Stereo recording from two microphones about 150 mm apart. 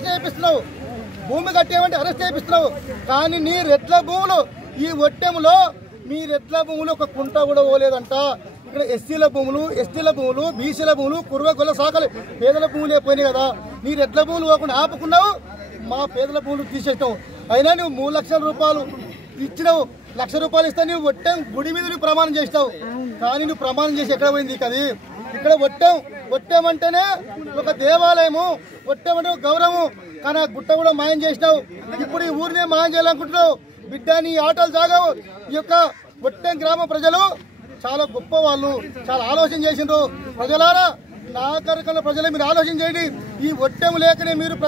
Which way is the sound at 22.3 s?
35° right (ahead or behind).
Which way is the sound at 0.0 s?
30° right (ahead or behind).